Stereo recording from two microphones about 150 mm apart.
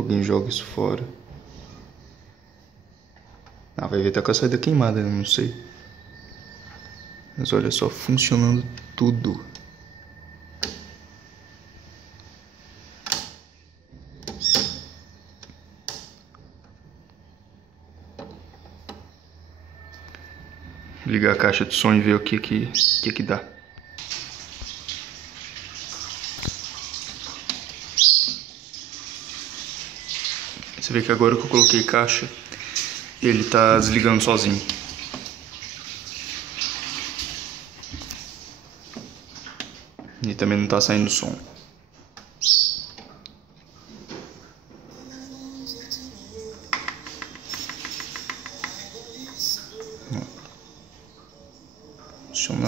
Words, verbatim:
Alguém joga isso fora. Ah, vai ver, tá com a saída queimada, não sei. Mas olha só, funcionando tudo. Vou ligar a caixa de som e ver o que que, que, que dá. Você vê que agora que eu coloquei caixa, ele tá desligando sozinho. E também não tá saindo som. Funcionando.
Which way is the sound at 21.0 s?
Centre (ahead or behind).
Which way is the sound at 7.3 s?
5° right (ahead or behind).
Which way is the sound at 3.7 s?
5° right (ahead or behind).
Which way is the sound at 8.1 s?
20° right (ahead or behind).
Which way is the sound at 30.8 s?
5° right (ahead or behind).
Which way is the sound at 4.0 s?
10° left (ahead or behind).